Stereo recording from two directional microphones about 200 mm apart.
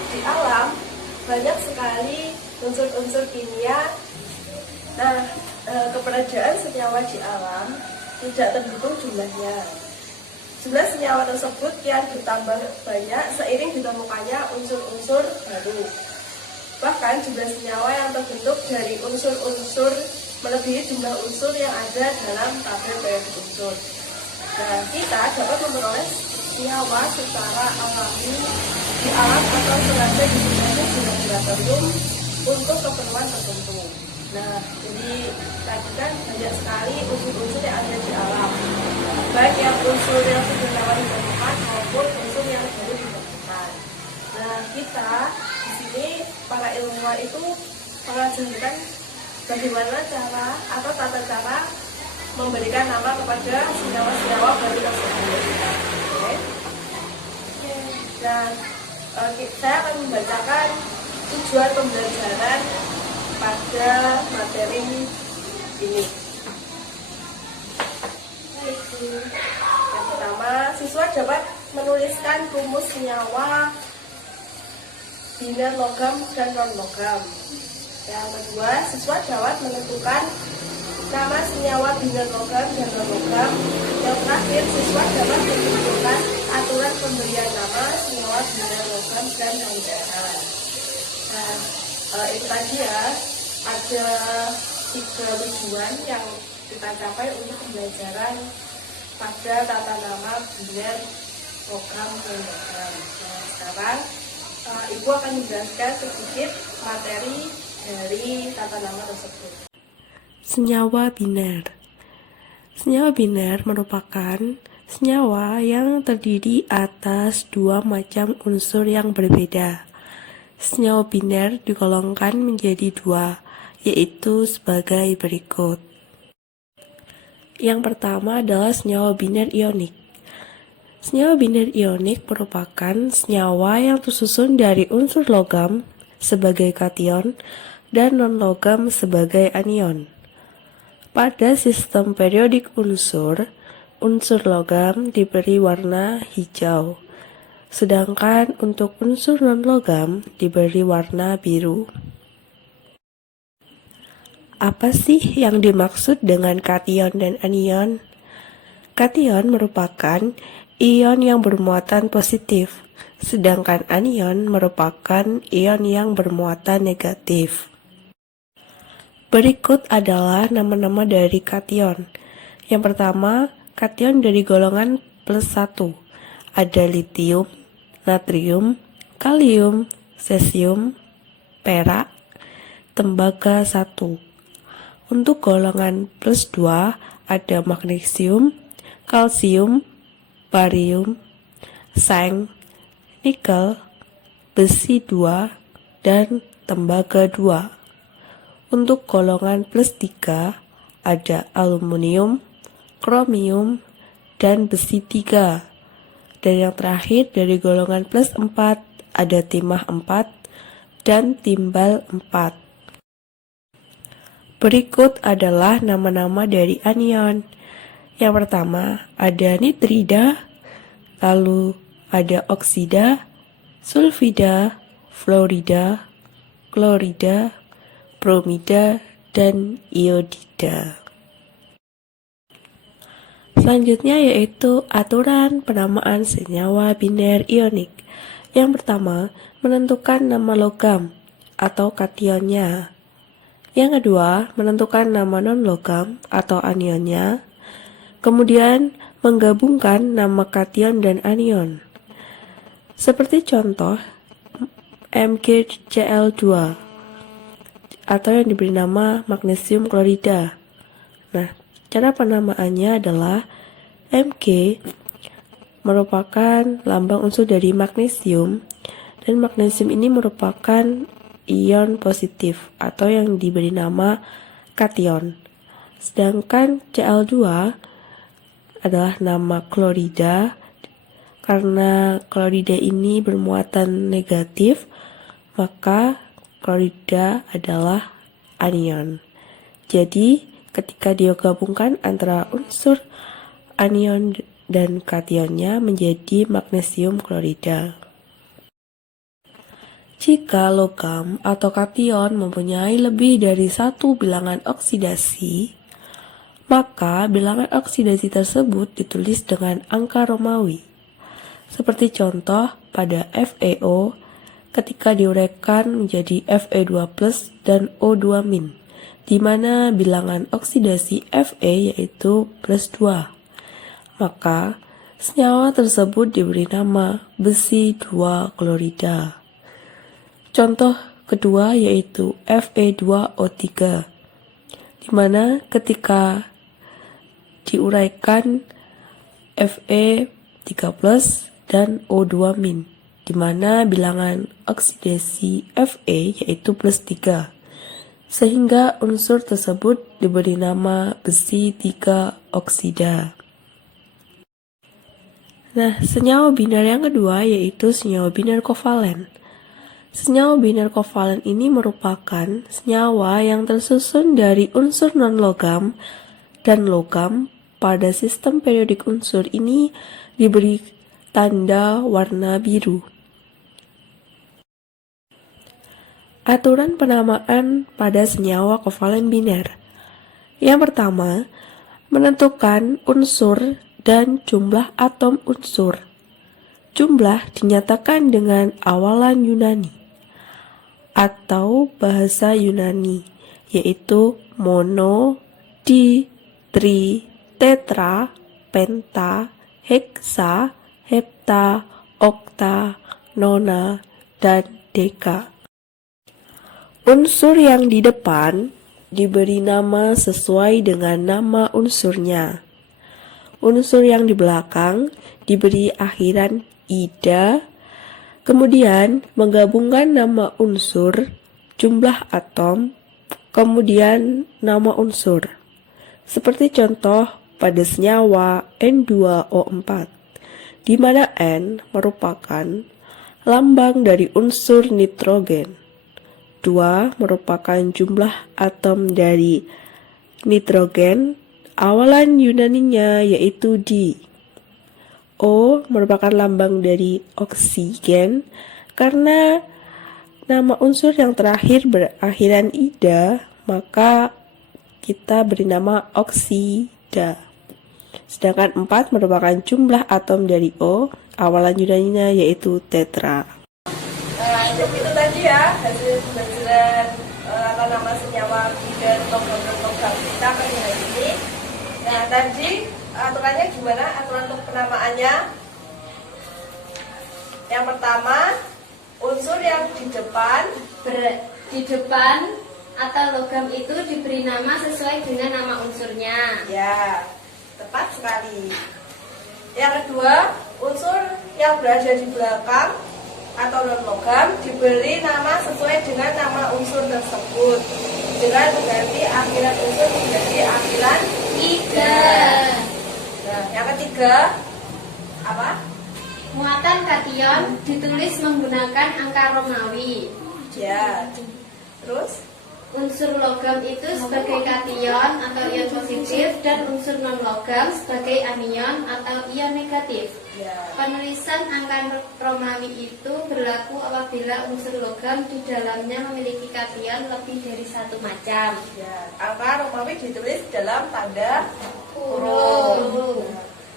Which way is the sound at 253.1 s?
30° left (ahead or behind).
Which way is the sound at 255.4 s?
30° left (ahead or behind).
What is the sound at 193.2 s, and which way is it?
A woman's voice, 35° left (ahead or behind).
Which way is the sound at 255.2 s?
30° left (ahead or behind).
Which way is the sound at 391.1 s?
35° left (ahead or behind).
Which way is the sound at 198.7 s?
30° left (ahead or behind).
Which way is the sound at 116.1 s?
40° left (ahead or behind).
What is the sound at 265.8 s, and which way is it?
Speech, 30° left (ahead or behind).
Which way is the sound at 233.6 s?
30° left (ahead or behind).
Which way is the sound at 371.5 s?
25° left (ahead or behind).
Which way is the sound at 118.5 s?
40° left (ahead or behind).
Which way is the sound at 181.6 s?
35° left (ahead or behind).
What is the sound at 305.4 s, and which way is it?
Speech, 40° left (ahead or behind).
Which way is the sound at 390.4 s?
35° left (ahead or behind).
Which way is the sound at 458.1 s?
30° left (ahead or behind).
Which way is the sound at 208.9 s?
30° left (ahead or behind).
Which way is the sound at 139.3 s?
40° left (ahead or behind).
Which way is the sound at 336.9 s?
25° left (ahead or behind).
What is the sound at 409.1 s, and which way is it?
Speech, 25° left (ahead or behind).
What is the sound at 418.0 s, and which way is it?
A woman's voice, 35° left (ahead or behind).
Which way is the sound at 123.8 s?
40° left (ahead or behind).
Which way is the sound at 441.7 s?
35° left (ahead or behind).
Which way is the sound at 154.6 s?
40° left (ahead or behind).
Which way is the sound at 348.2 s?
20° left (ahead or behind).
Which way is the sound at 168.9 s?
35° left (ahead or behind).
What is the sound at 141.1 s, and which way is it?
Speech, 40° left (ahead or behind).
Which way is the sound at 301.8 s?
25° left (ahead or behind).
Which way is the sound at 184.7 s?
30° left (ahead or behind).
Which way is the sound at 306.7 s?
30° left (ahead or behind).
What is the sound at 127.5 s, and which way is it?
A woman's voice, 40° left (ahead or behind).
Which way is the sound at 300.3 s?
30° left (ahead or behind).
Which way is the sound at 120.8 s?
40° left (ahead or behind).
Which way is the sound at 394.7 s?
30° left (ahead or behind).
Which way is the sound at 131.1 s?
35° left (ahead or behind).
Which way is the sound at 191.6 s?
35° left (ahead or behind).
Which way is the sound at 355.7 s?
30° left (ahead or behind).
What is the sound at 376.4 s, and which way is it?
A woman's voice, 25° left (ahead or behind).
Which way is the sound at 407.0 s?
35° left (ahead or behind).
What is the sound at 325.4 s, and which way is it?
A woman's voice, 25° left (ahead or behind).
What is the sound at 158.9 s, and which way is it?
Speech, 30° left (ahead or behind).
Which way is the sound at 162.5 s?
35° left (ahead or behind).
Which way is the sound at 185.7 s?
35° left (ahead or behind).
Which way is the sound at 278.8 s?
30° left (ahead or behind).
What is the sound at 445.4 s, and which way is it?
Speech, 30° left (ahead or behind).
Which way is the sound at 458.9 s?
30° left (ahead or behind).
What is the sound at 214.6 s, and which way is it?
A woman's voice, 35° left (ahead or behind).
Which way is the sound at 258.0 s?
35° left (ahead or behind).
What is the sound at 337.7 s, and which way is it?
Speech, 25° left (ahead or behind).